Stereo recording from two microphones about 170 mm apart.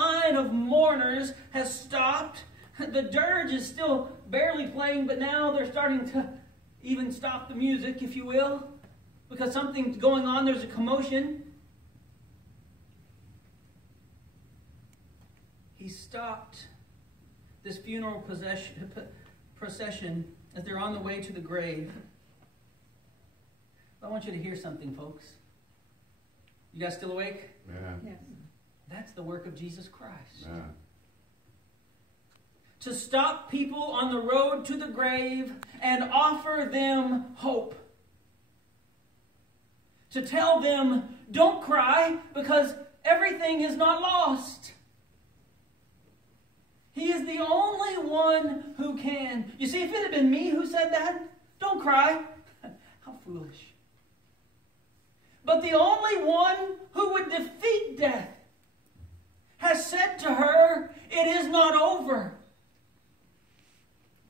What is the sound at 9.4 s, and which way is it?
A man's voice, 25° right (ahead or behind).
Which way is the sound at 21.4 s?
25° right (ahead or behind).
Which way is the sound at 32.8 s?
30° right (ahead or behind).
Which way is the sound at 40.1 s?
25° right (ahead or behind).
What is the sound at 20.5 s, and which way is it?
A man's voice, 25° right (ahead or behind).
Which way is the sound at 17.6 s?
25° right (ahead or behind).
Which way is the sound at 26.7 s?
25° right (ahead or behind).